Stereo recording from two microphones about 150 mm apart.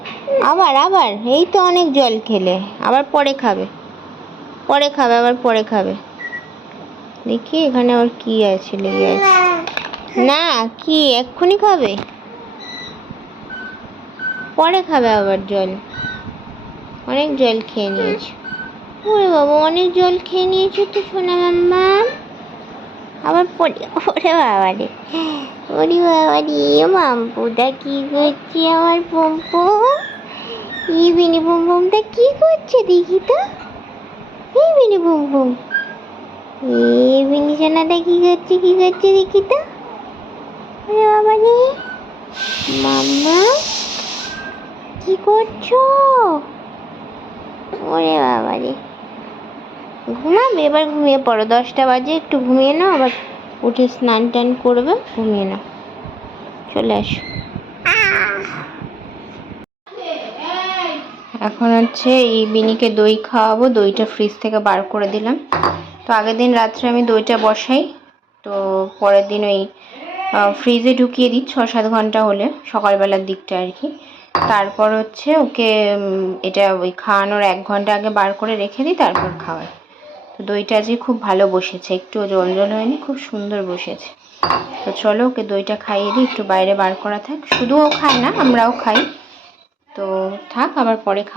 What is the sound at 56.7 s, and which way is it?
Speech, 10° left (ahead or behind).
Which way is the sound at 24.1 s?
10° left (ahead or behind).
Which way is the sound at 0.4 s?
15° left (ahead or behind).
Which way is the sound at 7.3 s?
5° left (ahead or behind).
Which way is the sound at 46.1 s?
15° left (ahead or behind).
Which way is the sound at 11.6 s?
5° right (ahead or behind).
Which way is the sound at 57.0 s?
Centre (ahead or behind).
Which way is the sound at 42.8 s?
25° left (ahead or behind).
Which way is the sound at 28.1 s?
25° left (ahead or behind).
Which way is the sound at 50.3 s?
Centre (ahead or behind).